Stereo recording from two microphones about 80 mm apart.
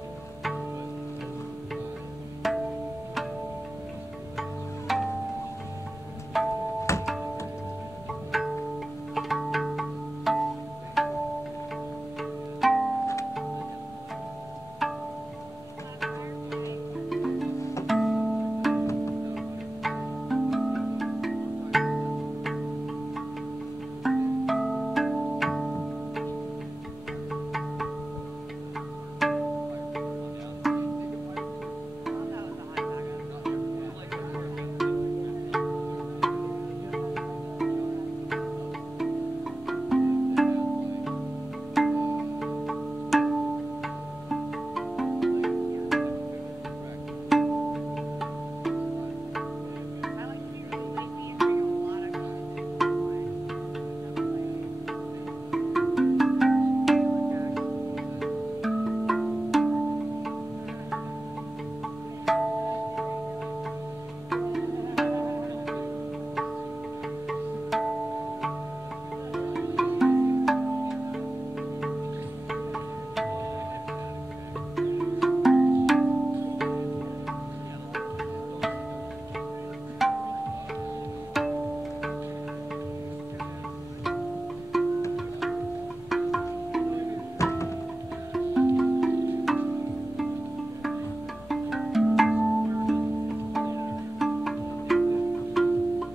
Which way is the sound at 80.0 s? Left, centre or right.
Centre.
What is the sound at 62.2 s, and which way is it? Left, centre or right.
Music, centre.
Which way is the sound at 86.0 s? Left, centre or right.
Centre.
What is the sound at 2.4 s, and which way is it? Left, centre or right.
Music, centre.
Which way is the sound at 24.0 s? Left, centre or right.
Centre.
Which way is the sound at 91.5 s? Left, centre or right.
Centre.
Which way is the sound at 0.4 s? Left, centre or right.
Centre.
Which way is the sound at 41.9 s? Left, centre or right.
Centre.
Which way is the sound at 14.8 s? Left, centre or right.
Centre.